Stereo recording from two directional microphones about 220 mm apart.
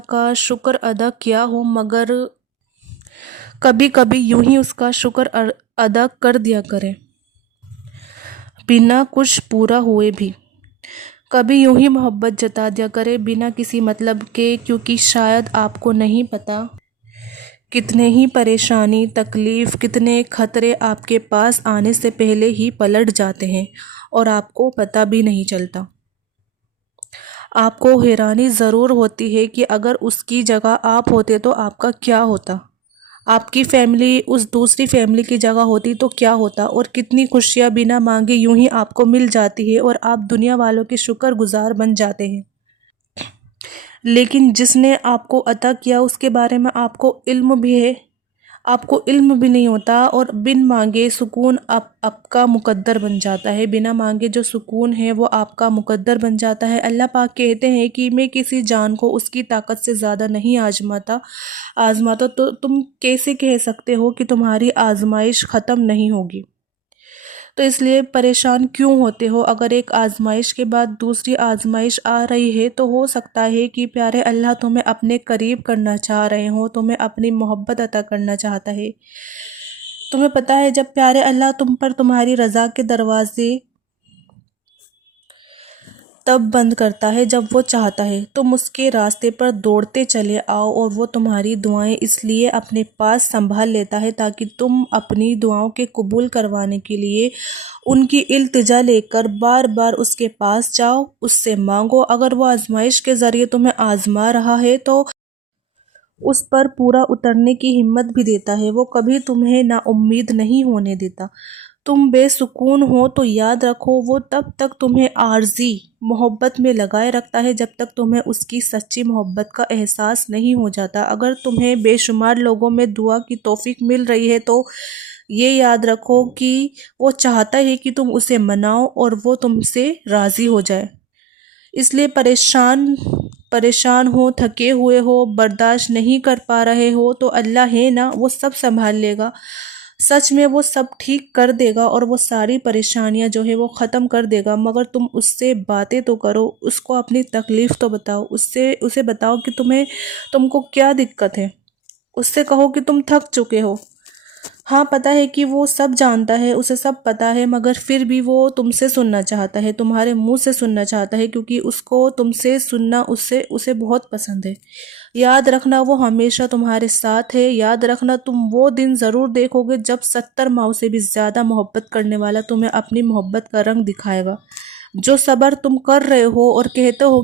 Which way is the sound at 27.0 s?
35° right (ahead or behind).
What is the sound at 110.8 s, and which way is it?
Speech, 30° right (ahead or behind).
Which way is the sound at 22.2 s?
55° right (ahead or behind).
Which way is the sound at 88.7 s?
30° right (ahead or behind).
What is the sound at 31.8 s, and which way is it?
Speech, 60° right (ahead or behind).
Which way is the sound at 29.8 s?
40° right (ahead or behind).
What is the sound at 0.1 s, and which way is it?
Speech, 50° right (ahead or behind).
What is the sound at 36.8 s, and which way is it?
Speech, 55° right (ahead or behind).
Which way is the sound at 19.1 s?
35° right (ahead or behind).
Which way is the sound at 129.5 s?
55° right (ahead or behind).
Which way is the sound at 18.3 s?
35° right (ahead or behind).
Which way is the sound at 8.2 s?
40° right (ahead or behind).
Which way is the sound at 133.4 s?
35° right (ahead or behind).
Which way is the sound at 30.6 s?
35° right (ahead or behind).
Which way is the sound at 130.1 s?
35° right (ahead or behind).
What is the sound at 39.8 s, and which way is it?
Speech, 35° right (ahead or behind).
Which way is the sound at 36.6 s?
35° right (ahead or behind).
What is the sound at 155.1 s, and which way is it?
Speech, 25° right (ahead or behind).